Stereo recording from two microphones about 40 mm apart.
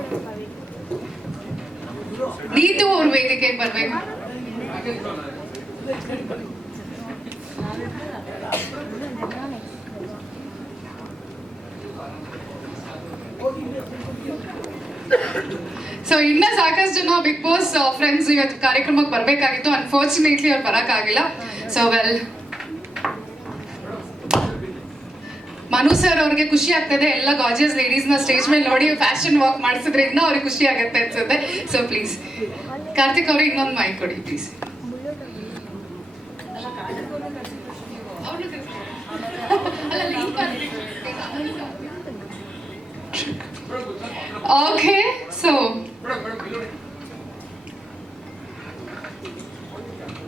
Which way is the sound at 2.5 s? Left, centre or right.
Centre.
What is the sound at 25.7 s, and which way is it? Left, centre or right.
A woman's voice, centre.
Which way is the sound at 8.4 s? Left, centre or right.
Left.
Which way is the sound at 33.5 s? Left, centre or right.
Centre.